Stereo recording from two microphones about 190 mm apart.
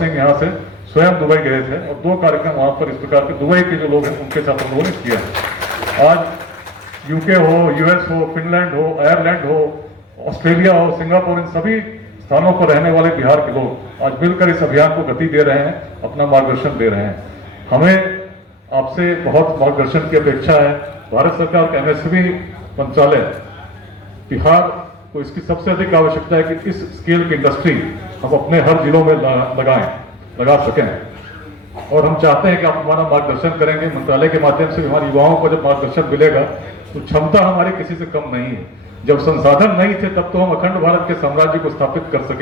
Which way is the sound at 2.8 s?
60° right (ahead or behind).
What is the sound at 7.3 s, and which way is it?
A man's voice, 55° right (ahead or behind).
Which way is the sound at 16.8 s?
60° right (ahead or behind).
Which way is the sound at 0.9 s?
55° right (ahead or behind).